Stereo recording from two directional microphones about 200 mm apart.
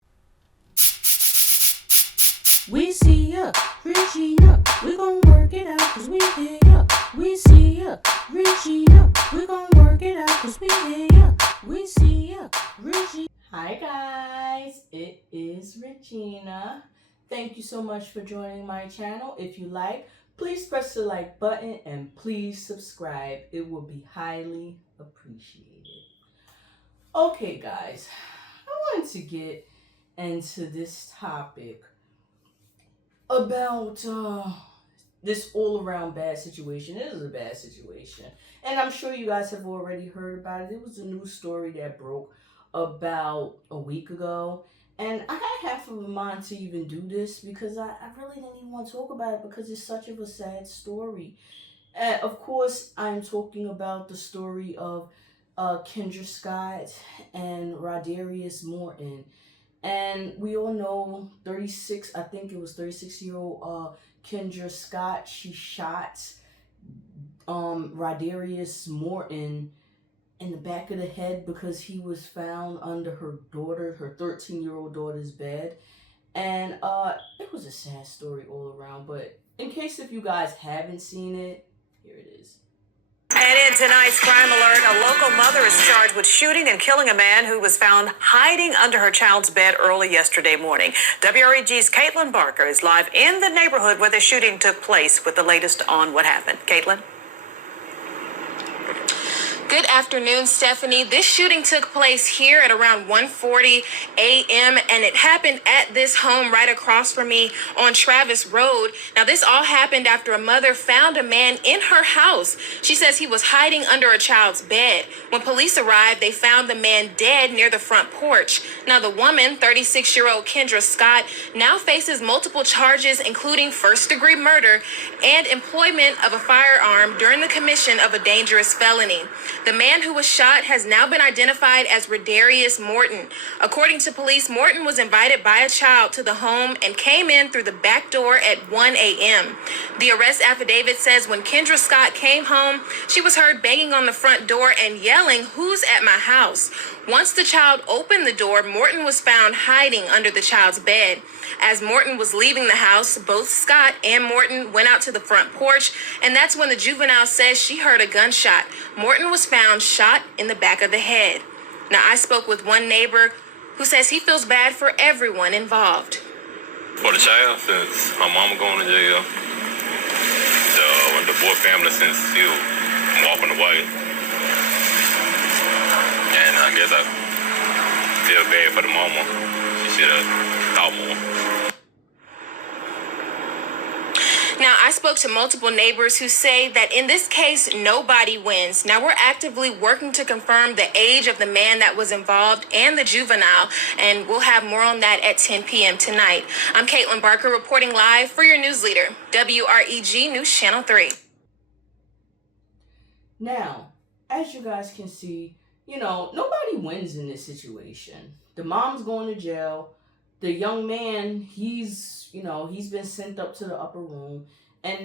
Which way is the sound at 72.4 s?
20° right (ahead or behind).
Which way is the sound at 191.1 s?
40° right (ahead or behind).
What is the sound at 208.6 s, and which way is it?
Speech, 20° right (ahead or behind).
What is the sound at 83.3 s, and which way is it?
Speech, 40° right (ahead or behind).